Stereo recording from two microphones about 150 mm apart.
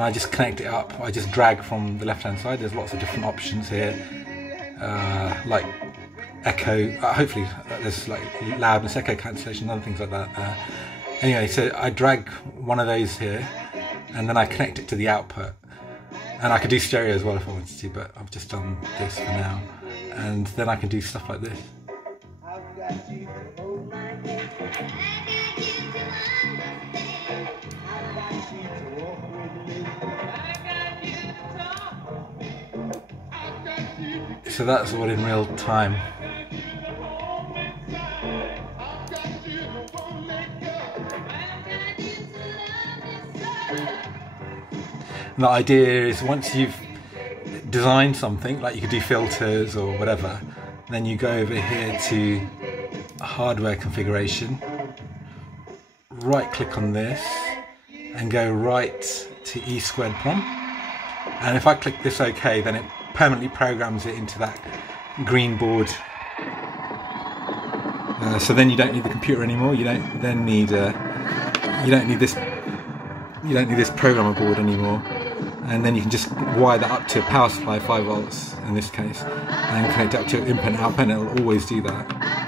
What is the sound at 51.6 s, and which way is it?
Speech, 25° right (ahead or behind).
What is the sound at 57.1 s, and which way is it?
Speech, 20° right (ahead or behind).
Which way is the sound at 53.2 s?
Centre (ahead or behind).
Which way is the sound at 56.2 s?
Centre (ahead or behind).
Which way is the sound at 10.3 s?
25° right (ahead or behind).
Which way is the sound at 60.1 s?
20° right (ahead or behind).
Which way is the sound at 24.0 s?
25° right (ahead or behind).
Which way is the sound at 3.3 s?
5° left (ahead or behind).